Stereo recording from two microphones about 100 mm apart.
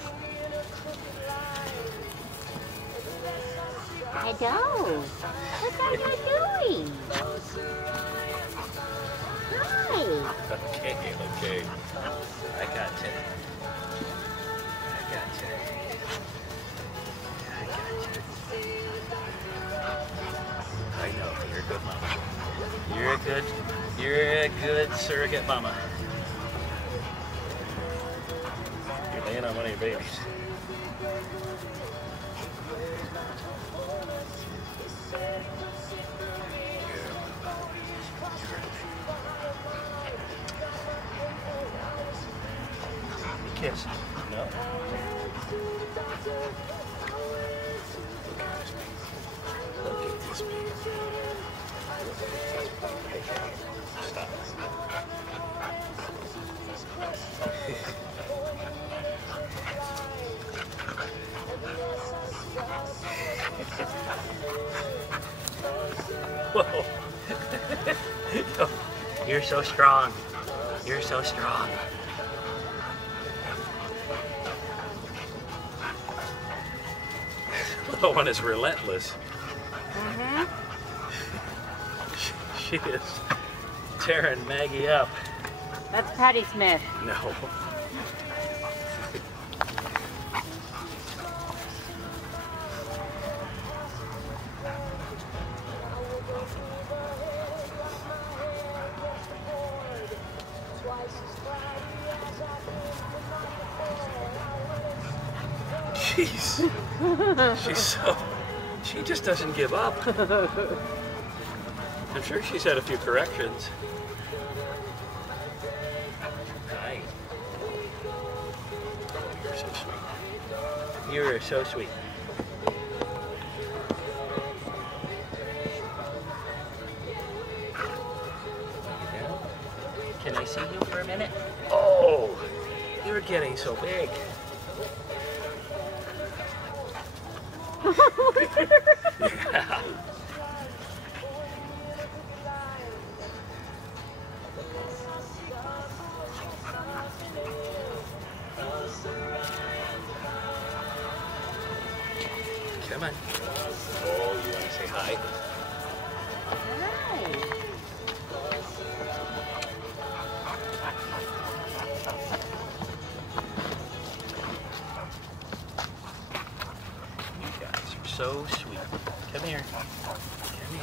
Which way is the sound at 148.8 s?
40° left (ahead or behind).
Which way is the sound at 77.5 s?
Centre (ahead or behind).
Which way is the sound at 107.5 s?
Centre (ahead or behind).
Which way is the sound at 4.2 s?
35° left (ahead or behind).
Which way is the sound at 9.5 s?
40° left (ahead or behind).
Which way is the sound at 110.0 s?
35° left (ahead or behind).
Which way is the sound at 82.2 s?
Centre (ahead or behind).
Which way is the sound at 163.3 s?
40° left (ahead or behind).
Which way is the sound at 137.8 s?
35° left (ahead or behind).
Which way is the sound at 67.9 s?
Centre (ahead or behind).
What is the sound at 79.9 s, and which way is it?
Dog, 40° left (ahead or behind).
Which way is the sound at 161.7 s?
35° left (ahead or behind).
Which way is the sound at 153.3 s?
20° left (ahead or behind).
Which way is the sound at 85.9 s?
40° left (ahead or behind).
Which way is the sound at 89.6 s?
15° left (ahead or behind).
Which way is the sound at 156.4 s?
45° left (ahead or behind).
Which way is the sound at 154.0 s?
35° left (ahead or behind).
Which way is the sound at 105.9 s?
Centre (ahead or behind).